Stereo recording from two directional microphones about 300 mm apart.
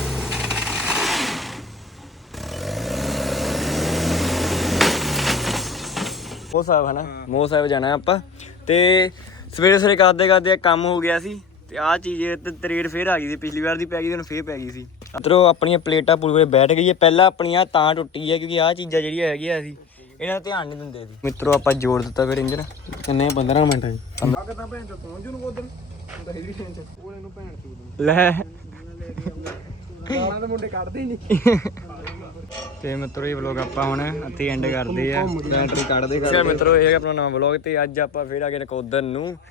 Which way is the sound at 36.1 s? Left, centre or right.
Centre.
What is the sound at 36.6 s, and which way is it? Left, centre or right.
Speech, left.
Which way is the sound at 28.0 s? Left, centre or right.
Centre.